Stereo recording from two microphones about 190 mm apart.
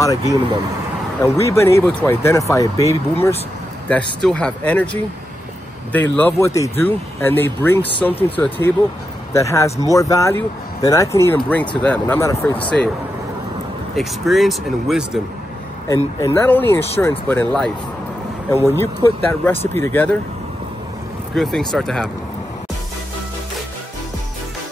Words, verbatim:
a lot of gain in them. And we've been able to identify baby boomers that still have energy, they love what they do, and they bring something to the table that has more value than I can even bring to them. And I'm not afraid to say it. Experience and wisdom, and, and not only in insurance, but in life. And when you put that recipe together, good things start to happen.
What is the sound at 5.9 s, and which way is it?
Speech, 10° left (ahead or behind).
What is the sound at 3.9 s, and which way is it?
Speech, 5° left (ahead or behind).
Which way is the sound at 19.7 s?
10° left (ahead or behind).